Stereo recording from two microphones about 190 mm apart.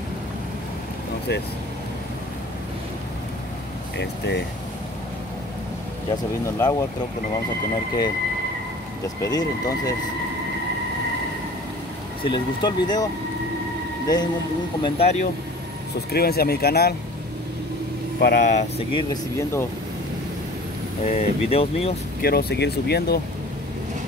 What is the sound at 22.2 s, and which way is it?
Speech, 55° left (ahead or behind).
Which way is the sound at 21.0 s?
30° left (ahead or behind).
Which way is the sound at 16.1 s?
55° left (ahead or behind).